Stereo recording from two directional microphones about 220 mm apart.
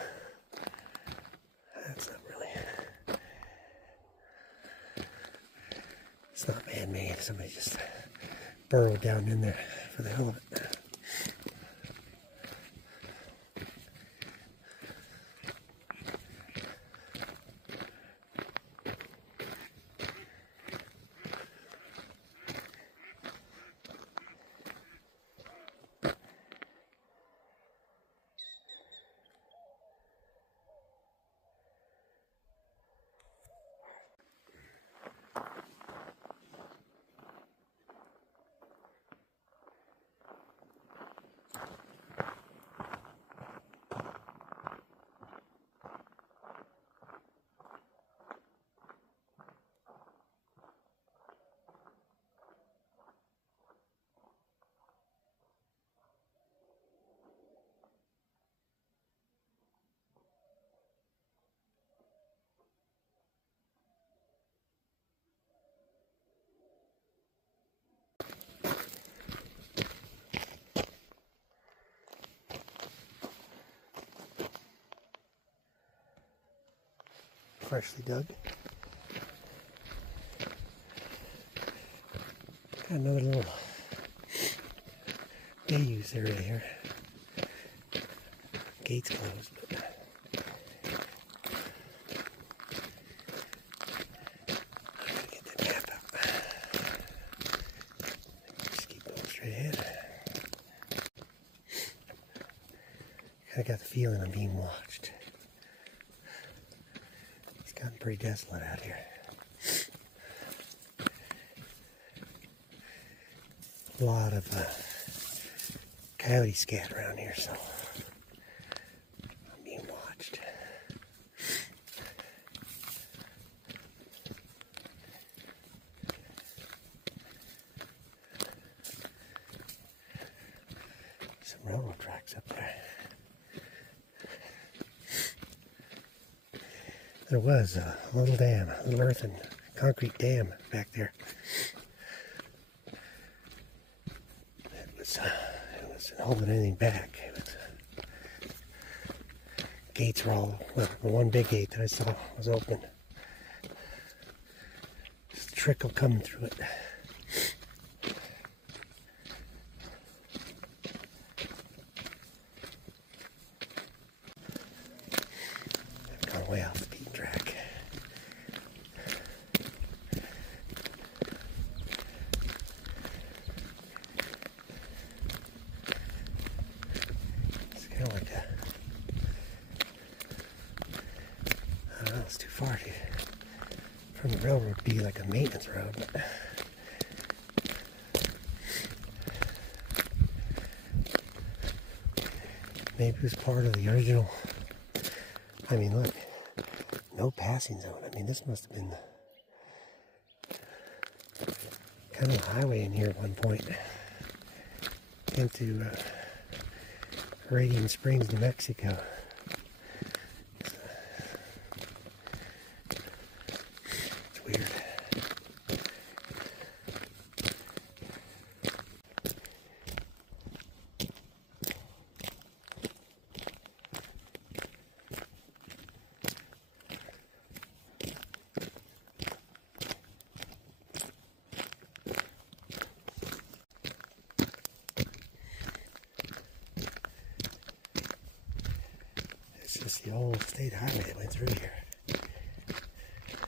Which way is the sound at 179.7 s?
50° right (ahead or behind).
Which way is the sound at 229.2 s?
40° right (ahead or behind).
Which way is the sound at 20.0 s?
50° right (ahead or behind).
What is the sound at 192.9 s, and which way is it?
Speech, 50° left (ahead or behind).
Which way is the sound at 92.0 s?
50° right (ahead or behind).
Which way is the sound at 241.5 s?
45° right (ahead or behind).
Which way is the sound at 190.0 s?
50° right (ahead or behind).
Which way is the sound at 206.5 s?
50° right (ahead or behind).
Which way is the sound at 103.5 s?
45° left (ahead or behind).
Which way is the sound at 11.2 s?
50° right (ahead or behind).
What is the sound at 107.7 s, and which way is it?
Speech, 35° left (ahead or behind).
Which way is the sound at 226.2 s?
40° right (ahead or behind).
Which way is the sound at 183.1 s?
50° right (ahead or behind).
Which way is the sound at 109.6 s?
35° left (ahead or behind).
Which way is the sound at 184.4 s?
40° left (ahead or behind).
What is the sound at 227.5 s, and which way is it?
Walk, 40° right (ahead or behind).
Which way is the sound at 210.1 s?
55° right (ahead or behind).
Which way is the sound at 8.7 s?
35° left (ahead or behind).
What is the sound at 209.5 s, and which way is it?
Walk, 50° right (ahead or behind).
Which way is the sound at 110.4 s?
45° right (ahead or behind).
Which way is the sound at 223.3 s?
35° right (ahead or behind).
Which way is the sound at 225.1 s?
40° right (ahead or behind).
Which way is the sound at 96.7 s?
50° right (ahead or behind).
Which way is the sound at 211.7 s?
50° right (ahead or behind).